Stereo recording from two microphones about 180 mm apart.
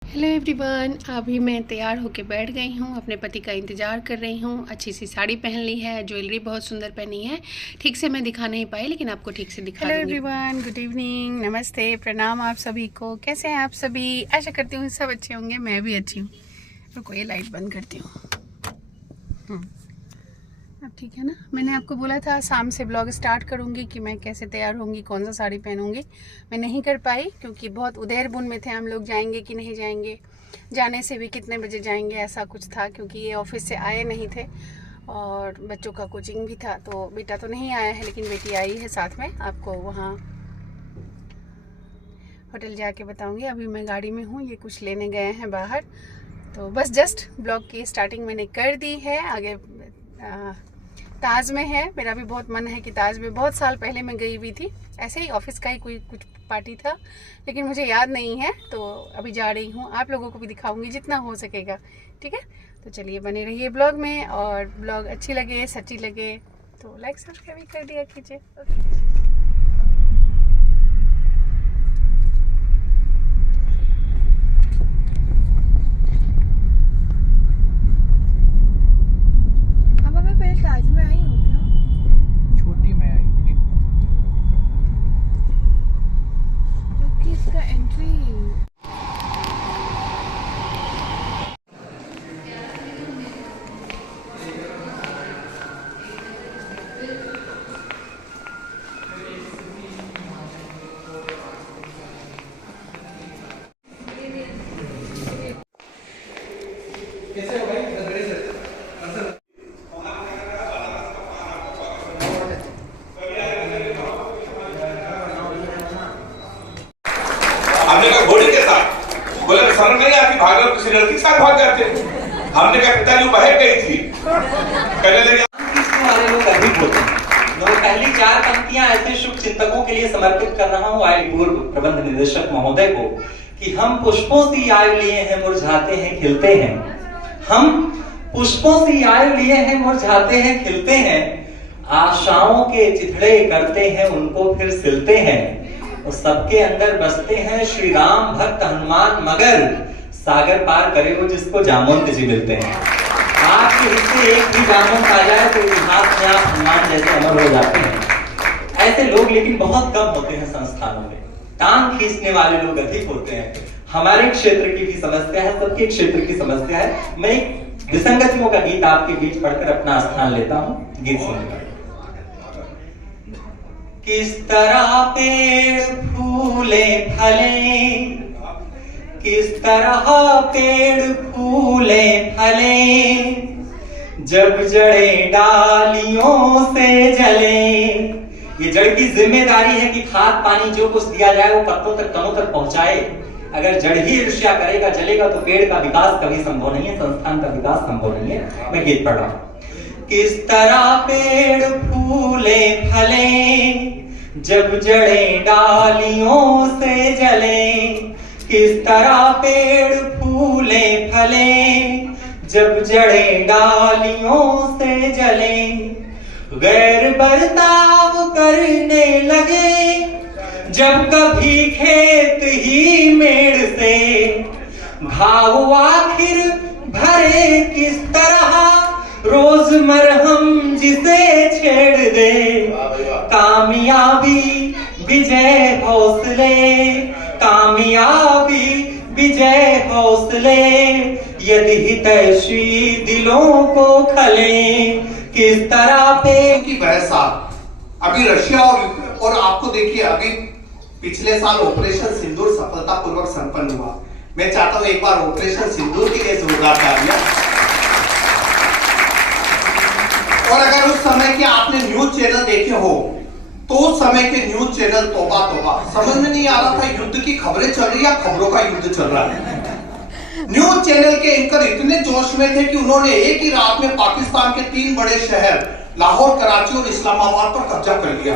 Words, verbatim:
Hello everyone, अभी मैं तैयार होके बैठ गई हूँ, अपने पति का इंतज़ार कर रही हूँ। अच्छी सी साड़ी पहन ली है, ज्वेलरी बहुत सुंदर पहनी है। ठीक से मैं दिखा नहीं पाई, लेकिन आपको ठीक से दिखा दूँगी। हेलो एवरीवन, गुड इवनिंग, नमस्ते, प्रणाम आप सभी को। कैसे हैं आप सभी? आशा करती हूँ सब अच्छे होंगे, मैं भी अच्छी हूँ। रुको, ये लाइट बंद करती हूँ। अब ठीक है ना? मैंने आपको बोला था शाम से ब्लॉग स्टार्ट करूँगी कि मैं कैसे तैयार होंगी, कौन सा साड़ी पहनूँगी। मैं नहीं कर पाई क्योंकि बहुत उधेर बुन में थे हम लोग, जाएंगे कि नहीं जाएंगे, जाने से भी कितने बजे जाएंगे, ऐसा कुछ था। क्योंकि ये ऑफिस से आए नहीं थे और बच्चों का कोचिंग भी था। तो बेटा तो नहीं आया है, लेकिन बेटी आई है साथ में। आपको वहाँ होटल जाके बताऊँगी। अभी मैं गाड़ी में हूँ, ये कुछ लेने गए हैं बाहर। तो बस जस्ट ब्लॉग की स्टार्टिंग मैंने कर दी है। आगे आ, ताज में है, मेरा भी बहुत मन है कि ताज में बहुत साल पहले मैं गई हुई थी। ऐसे ही ऑफिस का ही कोई कुछ पार्टी था, लेकिन मुझे याद नहीं है। तो अभी जा रही हूँ, आप लोगों को भी दिखाऊंगी जितना हो सकेगा। ठीक है, तो चलिए बने रहिए ब्लॉग में। और ब्लॉग अच्छी लगे, सच्ची लगे तो लाइक सब्सक्राइब भी कर दिया कीजिए। ताज में आई हूँ क्या? छोटी में आई थी। तो इसका एंट्री कैसे हो भाई? हमने कहा घोड़े के साथ, बोले शर्म नहीं आती, भागल किसी लड़की के साथ भाग जाते। हमने कहा पिताजी बहक गई थी, कहने लगे वाले लोग अधिक होते हैं। मैं पहली चार पंक्तियां ऐसे शुभ चिंतकों के लिए समर्पित कर रहा हूँ, आय पूर्व प्रबंध निदेशक महोदय को, कि हम पुष्पों सी आयु लिए हैं, मुरझाते हैं खिलते हैं। हम पुष्पों सी आयु लिए हैं, मुरझाते हैं खिलते हैं। आशाओं के चिथड़े करते हैं, उनको फिर सिलते हैं। और सबके अंदर बसते हैं श्री राम भक्त हनुमान, मगर सागर पार करे वो जिसको जामुन जी मिलते हैं। आपके हिस्से एक भी जामुन आ जाए तो इतिहास में आप हनुमान जैसे अमर हो जाते हैं। ऐसे लोग लेकिन बहुत कम होते हैं संस्थानों में। टांग खींचने वाले लोग अधिक होते हैं। हमारे क्षेत्र की भी समस्या है, सबके क्षेत्र की समस्या है। मैं एक विसंगतियों का गीत आपके बीच पढ़कर अपना स्थान लेता हूँ। गीत सुनिएगा। किस तरह पेड़ फूले फले, किस तरह पेड़ फूले फले, जब जड़ें डालियों से जले। ये जड़ की जिम्मेदारी है कि खाद पानी जो कुछ दिया जाए वो पत्तों तक, तनों तक पहुंचाए। अगर जड़ ही ईर्ष्या करेगा, जलेगा, तो पेड़ का विकास कभी संभव नहीं है, संस्थान का विकास संभव नहीं है। मैं गीत पढ़ रहा हूं। किस तरह पेड़ फूले फले, जब जड़ें डालियों से जले। किस तरह पेड़ फूले फले, जब जड़ें डालियों से जले। गैर बर्ताव करने लगे, जब कभी खेत ही मेड़ से। घाव आखिर भरे किस तरह, रोज मरहम जिसे छेड़ दे। कामयाबी विजय हौसले, कामयाबी विजय हौसले, यदि हितैषी दिलों को खले। किस तरह पे की पैसा अभी रशिया और और आपको देखिए, अभी पिछले साल ऑपरेशन सिंदूर सफलतापूर्वक संपन्न हुआ। मैं चाहता हूं एक बार ऑपरेशन सिंदूर के लिए जोरदार तालियां। और अगर उस समय के आपने न्यूज चैनल देखे हो तो उस समय के न्यूज चैनल तौबा तौबा, समझ में नहीं आ रहा था युद्ध की खबरें चल रही या खबरों का युद्ध चल रहा है। न्यूज चैनल के एंकर इतने जोश में थे कि उन्होंने एक ही रात में पाकिस्तान के तीन बड़े शहर लाहौर, कराची और इस्लामाबाद पर कब्जा कर लिया।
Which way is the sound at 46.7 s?
10° left (ahead or behind).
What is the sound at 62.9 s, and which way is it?
A woman's voice, 20° left (ahead or behind).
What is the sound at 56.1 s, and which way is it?
Speech, 15° left (ahead or behind).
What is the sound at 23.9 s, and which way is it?
A woman's voice, 20° left (ahead or behind).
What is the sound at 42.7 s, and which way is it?
A woman's voice, 10° left (ahead or behind).